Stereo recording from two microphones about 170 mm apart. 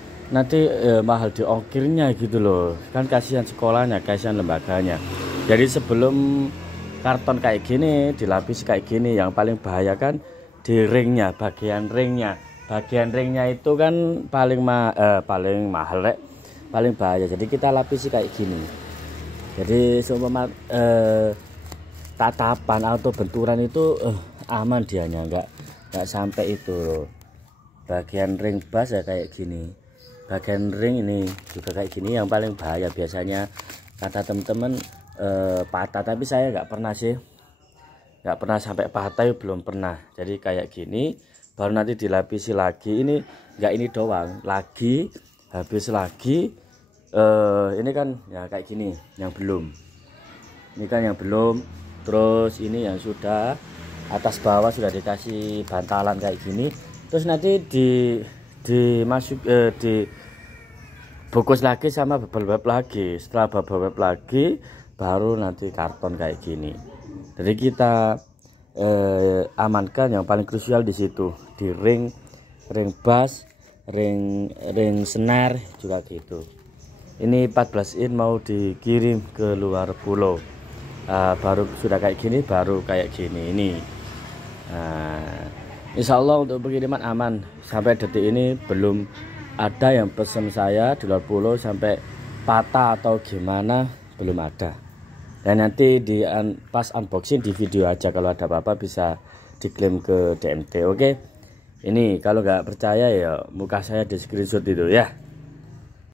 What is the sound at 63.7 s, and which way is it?
Speech, 15° right (ahead or behind).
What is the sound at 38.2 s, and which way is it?
Speech, 5° right (ahead or behind).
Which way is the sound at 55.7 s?
15° right (ahead or behind).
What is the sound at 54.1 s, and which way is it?
Speech, 20° right (ahead or behind).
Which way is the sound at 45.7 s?
5° right (ahead or behind).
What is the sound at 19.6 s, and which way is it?
Speech, 15° right (ahead or behind).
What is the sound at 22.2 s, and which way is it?
Speech, 15° right (ahead or behind).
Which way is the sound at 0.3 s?
5° right (ahead or behind).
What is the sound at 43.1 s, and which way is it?
Speech, centre (ahead or behind).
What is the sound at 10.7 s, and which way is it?
Speech, 5° right (ahead or behind).